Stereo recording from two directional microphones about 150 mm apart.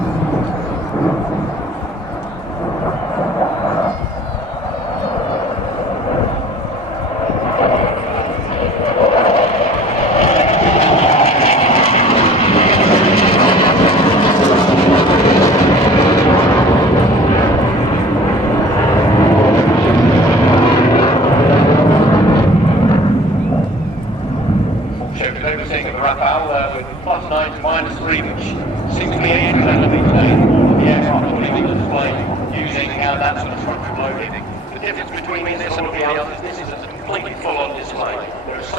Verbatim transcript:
Overtaking the Rafale uh, with plus nine to minus three, which seems to be eight percent of the aircraft on the display using uh, that sort of structural loading. The difference between this and all the others, this is a completely full-on display.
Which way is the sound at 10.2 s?
40° left (ahead or behind).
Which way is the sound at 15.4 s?
25° left (ahead or behind).